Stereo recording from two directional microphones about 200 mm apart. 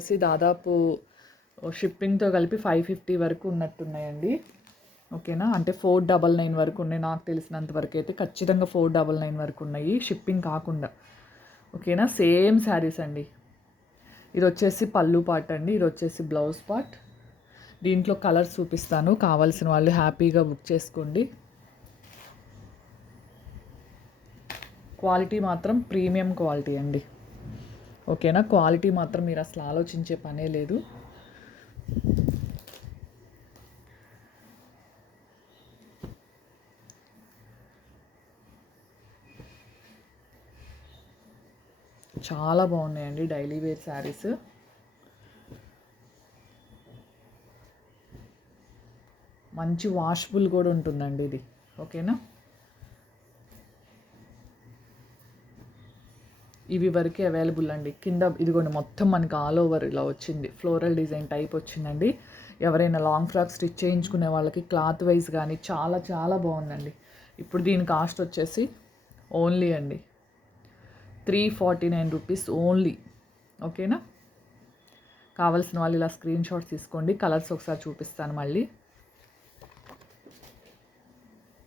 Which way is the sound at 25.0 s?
5° left (ahead or behind).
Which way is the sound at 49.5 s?
5° left (ahead or behind).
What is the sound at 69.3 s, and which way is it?
Speech, 5° left (ahead or behind).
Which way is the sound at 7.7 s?
15° left (ahead or behind).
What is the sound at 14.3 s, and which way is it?
Speech, 15° left (ahead or behind).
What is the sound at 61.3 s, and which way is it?
Speech, 5° left (ahead or behind).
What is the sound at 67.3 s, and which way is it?
Speech, 5° left (ahead or behind).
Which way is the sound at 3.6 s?
10° right (ahead or behind).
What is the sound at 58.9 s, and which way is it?
Speech, 5° left (ahead or behind).